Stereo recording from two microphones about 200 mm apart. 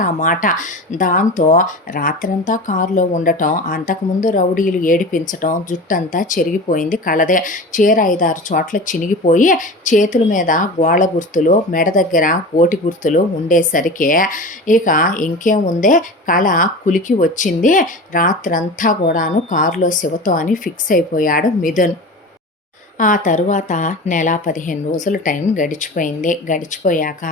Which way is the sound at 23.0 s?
40° left (ahead or behind).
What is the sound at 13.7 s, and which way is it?
Speech, 40° left (ahead or behind).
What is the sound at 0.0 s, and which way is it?
Speech, 40° left (ahead or behind).